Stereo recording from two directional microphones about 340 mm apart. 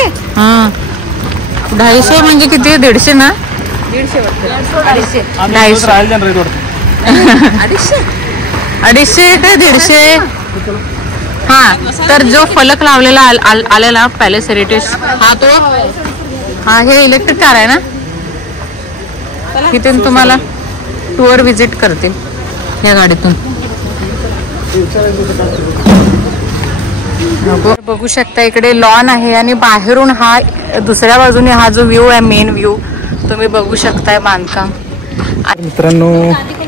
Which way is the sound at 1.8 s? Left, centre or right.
Centre.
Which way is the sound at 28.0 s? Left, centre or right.
Centre.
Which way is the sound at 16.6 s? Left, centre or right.
Centre.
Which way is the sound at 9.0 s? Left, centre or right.
Centre.